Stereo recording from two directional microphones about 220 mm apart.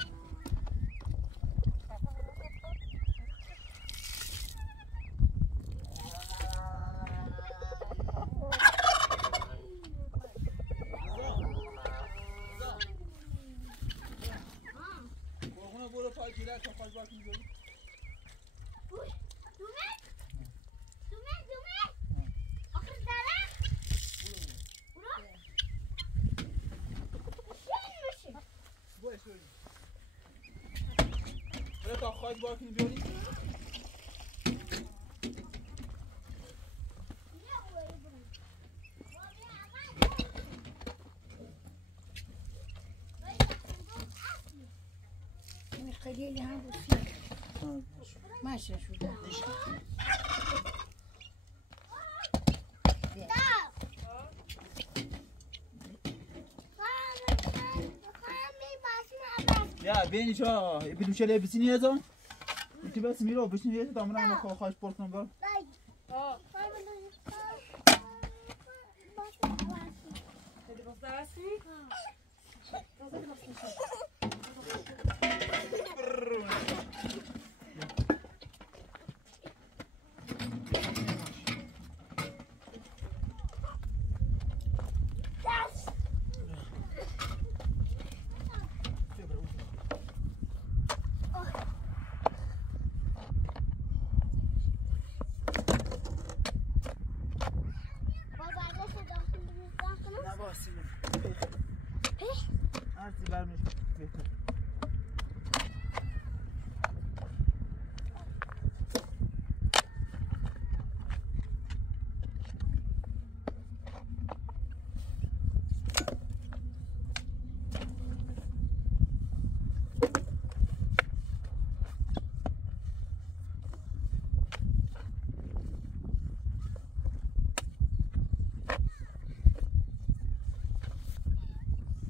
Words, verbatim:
تا خواهد باید اینجوری این قلیلی هم بسید ماشین شده یا بینی چا بدون چله بسینی هزم میتی بس میرو بسینی هزم دامن هم خواهد خواهش پرت کنم بر آه هدی بس درستی؟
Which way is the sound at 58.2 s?
35° right (ahead or behind).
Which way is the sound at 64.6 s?
Centre (ahead or behind).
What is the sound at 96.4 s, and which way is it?
Horse, 5° left (ahead or behind).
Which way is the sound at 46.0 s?
5° right (ahead or behind).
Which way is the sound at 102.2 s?
20° left (ahead or behind).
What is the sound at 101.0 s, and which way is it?
Vehicle, 10° right (ahead or behind).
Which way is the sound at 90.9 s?
10° left (ahead or behind).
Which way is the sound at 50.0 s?
30° left (ahead or behind).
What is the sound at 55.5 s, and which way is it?
Vehicle, 50° left (ahead or behind).